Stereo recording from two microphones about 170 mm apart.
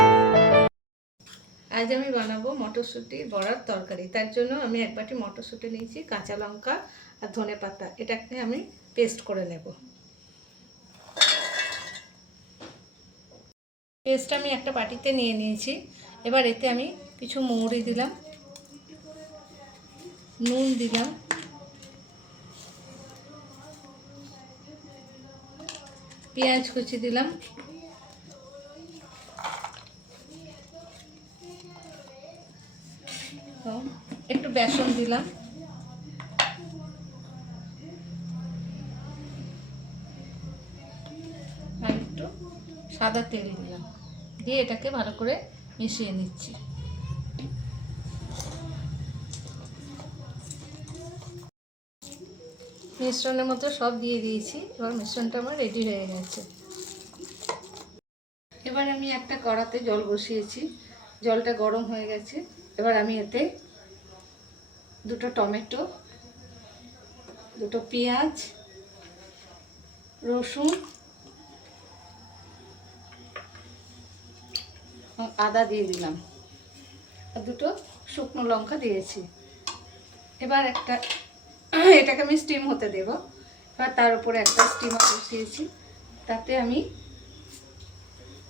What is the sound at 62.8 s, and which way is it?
Speech, 90° right.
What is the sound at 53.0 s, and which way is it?
Speech, 25° right (ahead or behind).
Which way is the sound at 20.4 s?
40° right (ahead or behind).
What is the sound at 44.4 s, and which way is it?
Speech, 30° right (ahead or behind).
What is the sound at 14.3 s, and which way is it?
A woman's voice, 40° right (ahead or behind).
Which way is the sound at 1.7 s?
55° right (ahead or behind).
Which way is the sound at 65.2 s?
90° right.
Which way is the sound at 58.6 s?
90° right.